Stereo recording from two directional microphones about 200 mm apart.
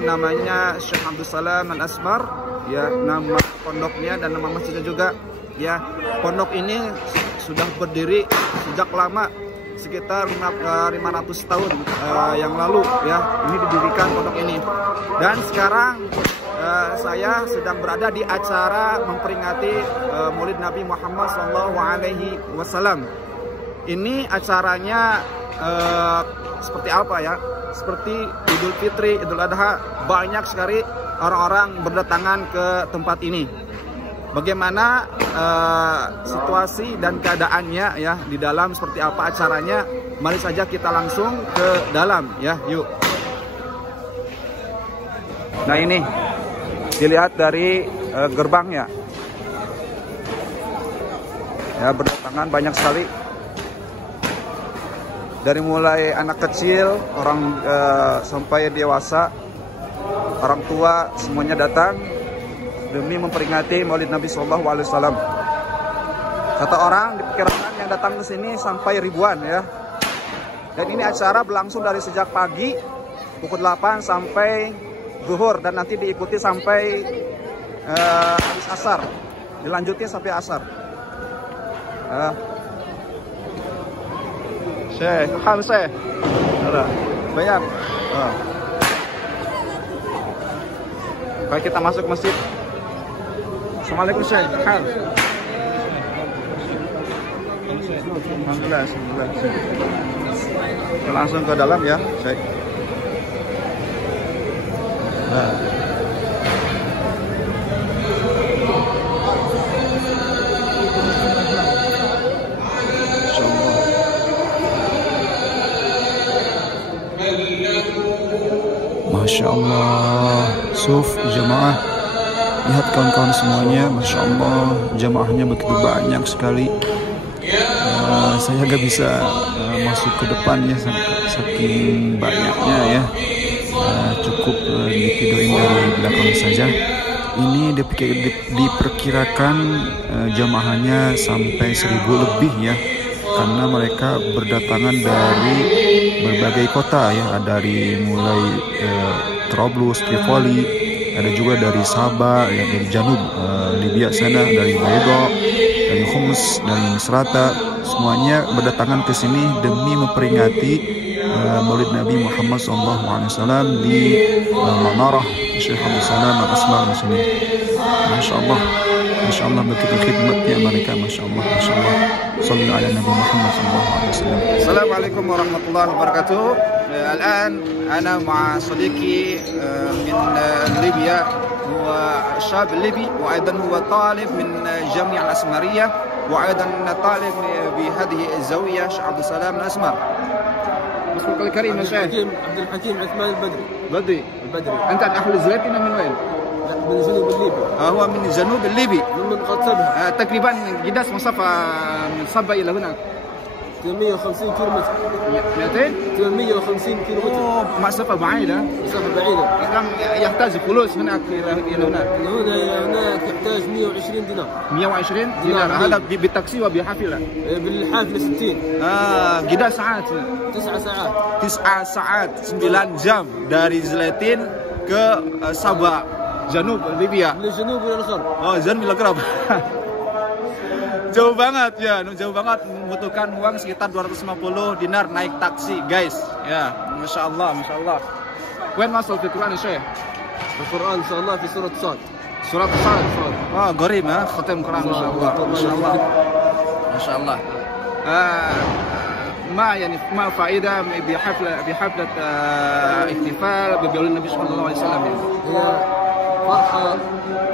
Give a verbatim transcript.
Namanya Syekh Abdul Salam Al-Asbar, ya, nama pondoknya dan nama masjidnya juga. Ya, pondok ini sudah berdiri sejak lama, sekitar lima ratus tahun uh, yang lalu, ya. Ini didirikan pondok ini. Dan sekarang uh, saya sedang berada di acara memperingati uh, Maulid Nabi Muhammad shallallahu alaihi wasallam. Ini acaranya uh, seperti apa ya? Seperti Idul Fitri, Idul Adha, banyak sekali orang-orang berdatangan ke tempat ini. Bagaimana uh, situasi dan keadaannya ya di dalam, seperti apa acaranya? Mari saja kita langsung ke dalam ya, yuk. Nah ini dilihat dari uh, gerbangnya. Ya, berdatangan banyak sekali. Dari mulai anak kecil, orang uh, sampai dewasa, orang tua, semuanya datang demi memperingati Maulid Nabi Shallallahu Alaihi Wasallam. Kata orang, diperkirakan yang datang ke sini sampai ribuan ya. Dan ini acara berlangsung dari sejak pagi pukul delapan sampai zuhur, dan nanti diikuti sampai uh, habis asar, dilanjutin sampai asar. Uh. Syekh, Hamzah, ada banyak. Uh. Baik, kita masuk masjid. Assalamualaikum Syekh. Hal. Alhamdulillah, alhamdulillah. Kita langsung ke dalam ya, Syekh. Nah. Masya Allah, suf jamaah, lihat kawan-kawan semuanya, Masya Allah, jamaahnya begitu banyak sekali. Uh, saya gak bisa uh, masuk ke depan ya, saking banyaknya ya. Uh, cukup uh, divideoin dari belakang saja. Ini diperkirakan uh, jamaahnya sampai seribu lebih ya, karena mereka berdatangan dari berbagai kota ya, dari mulai eh, Trablus, Tripoli, ada juga dari Sabah, ya, dari Janub, eh, Libya sana, dari Beirut, dari Homs, dari Misrata, semuanya berdatangan ke sini demi memperingati eh, Maulid Nabi Muhammad shallallahu alaihi wasallam di eh, Manarah Syekh Abdul Salam Al-Asbar di sini. Masya Allah, Masya Allah, begitu khidmatnya mereka, Masya Allah, Masya Allah. Sallallahu ala Nabi Muhammad sallallahu alaihi wasallam. Assalamualaikum warahmatullahi wabarakatuh. الآن أنا مع صديقي من ليبيا، هو شاب ليبي وأيضا هو طالب من جامعة الأسمرية، وأيضا طالب بهذه الزاوية شيخ عبد السلام الأسمر. اسمك الكريم يا شيخ؟ عبد الحكيم عثمان البدري. بدري البدري. أنت عن أهل الزيتونة من وين؟ من جنوب الليبي. هو من جنوب الليبي. من منطقة صبا. تقريبا قداش مسافة من صبا إلى هناك؟ ثمانمئة وخمسين كيلومتر. مئتين؟ ثمانمئة وخمسين كيلومتر. أوه، مسافة بعيدة. مسافة بعيدة. كم يحتاج فلوس هناك إلى إلى هناك؟ هنا هناك يحتاج مئة وعشرين دينار. مئة وعشرين دينار. هذا بالتاكسي وبحافلة؟ بالحافلة ستين. آه، قداش ساعات؟ تسع ساعات. تسع ساعات، sembilan jam dari Zlaitin ke uh, Sabah, Janub Libya. Dari Janub ke Al-Gharb. Oh, Janub ke Al-Gharb. Jauh banget ya, jauh banget, membutuhkan uang sekitar dua ratus lima puluh dinar naik taksi, guys. Ya, Masya Allah, Masya Allah. When masuk di Quran, Syekh? Al-Quran, Insya Allah, di surat Sad. Surat Sad. Oh, gorib ya, khatam Quran, Masya Allah. Masya Allah. Masya Allah. ما يعني ما فائدة بحفلة بحفلة احتفال بمولد النبي صلى الله عليه وسلم؟ هي فرحة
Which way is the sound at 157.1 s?
Centre (ahead or behind).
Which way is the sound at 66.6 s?
15° left (ahead or behind).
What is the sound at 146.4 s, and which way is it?
A man's voice, centre (ahead or behind).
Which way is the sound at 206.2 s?
15° right (ahead or behind).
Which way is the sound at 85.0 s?
5° left (ahead or behind).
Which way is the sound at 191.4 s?
5° right (ahead or behind).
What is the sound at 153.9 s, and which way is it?
A man's voice, centre (ahead or behind).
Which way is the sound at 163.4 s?
Centre (ahead or behind).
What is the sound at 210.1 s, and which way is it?
A man's voice, centre (ahead or behind).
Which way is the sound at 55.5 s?
15° left (ahead or behind).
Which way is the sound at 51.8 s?
10° left (ahead or behind).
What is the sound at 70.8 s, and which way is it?
A man's voice, 15° left (ahead or behind).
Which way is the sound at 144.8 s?
5° right (ahead or behind).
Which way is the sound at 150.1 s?
Centre (ahead or behind).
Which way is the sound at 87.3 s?
20° left (ahead or behind).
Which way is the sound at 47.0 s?
10° left (ahead or behind).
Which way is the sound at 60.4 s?
15° left (ahead or behind).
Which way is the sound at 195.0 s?
Centre (ahead or behind).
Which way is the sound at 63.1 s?
15° left (ahead or behind).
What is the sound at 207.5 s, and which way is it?
A man's voice, centre (ahead or behind).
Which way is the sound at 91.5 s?
5° left (ahead or behind).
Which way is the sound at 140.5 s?
Centre (ahead or behind).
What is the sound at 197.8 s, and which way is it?
A man's voice, centre (ahead or behind).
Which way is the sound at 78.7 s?
15° left (ahead or behind).